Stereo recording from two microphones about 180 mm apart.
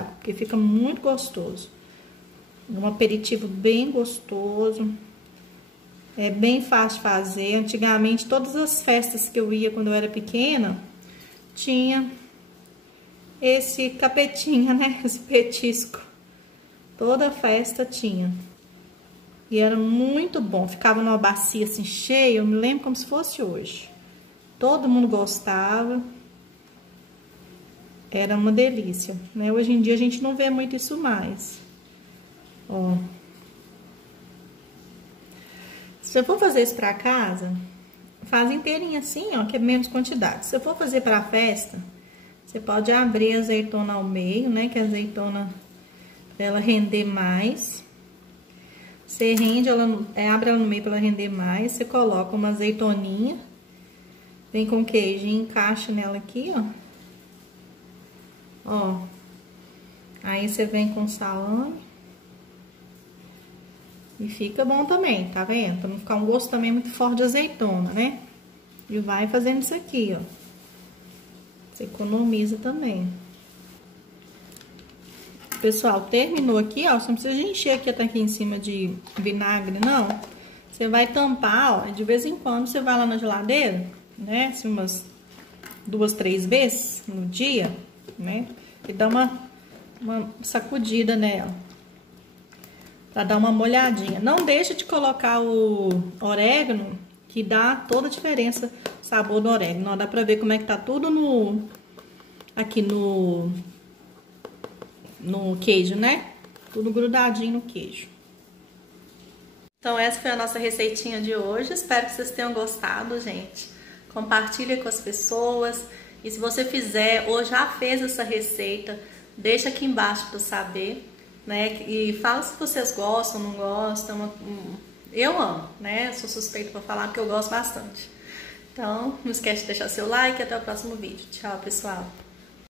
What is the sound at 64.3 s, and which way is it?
Speech, 45° right (ahead or behind).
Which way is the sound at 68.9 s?
45° right (ahead or behind).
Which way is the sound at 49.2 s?
50° right (ahead or behind).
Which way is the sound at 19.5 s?
40° right (ahead or behind).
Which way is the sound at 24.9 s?
40° right (ahead or behind).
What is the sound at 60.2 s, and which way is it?
Speech, 50° right (ahead or behind).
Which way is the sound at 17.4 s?
35° right (ahead or behind).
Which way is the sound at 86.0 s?
35° right (ahead or behind).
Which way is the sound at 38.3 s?
45° right (ahead or behind).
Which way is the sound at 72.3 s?
40° right (ahead or behind).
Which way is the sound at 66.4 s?
50° right (ahead or behind).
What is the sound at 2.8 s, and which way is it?
A woman's voice, 35° right (ahead or behind).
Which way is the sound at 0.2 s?
45° right (ahead or behind).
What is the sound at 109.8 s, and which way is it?
A woman's voice, 10° right (ahead or behind).